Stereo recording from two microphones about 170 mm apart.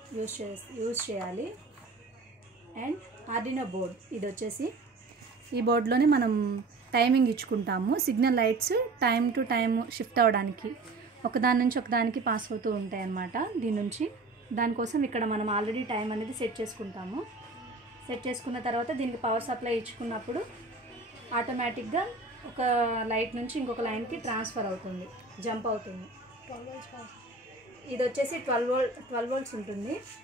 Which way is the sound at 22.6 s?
40° right (ahead or behind).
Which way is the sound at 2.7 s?
50° right (ahead or behind).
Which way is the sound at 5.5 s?
70° right (ahead or behind).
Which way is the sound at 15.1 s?
40° right (ahead or behind).